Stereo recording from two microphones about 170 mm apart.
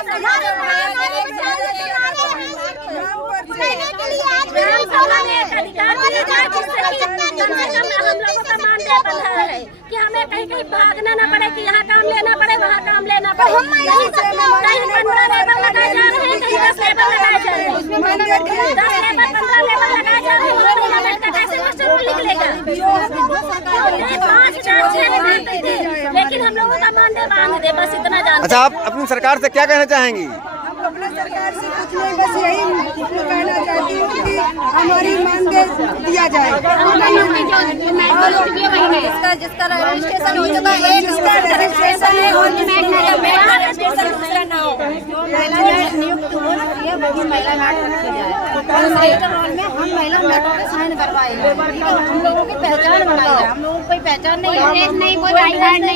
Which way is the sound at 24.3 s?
90° left.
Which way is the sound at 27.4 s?
90° left.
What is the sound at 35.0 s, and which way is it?
Speech, 55° left (ahead or behind).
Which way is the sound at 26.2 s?
90° left.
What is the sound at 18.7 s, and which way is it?
Chatter, 70° left (ahead or behind).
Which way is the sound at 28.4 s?
Centre (ahead or behind).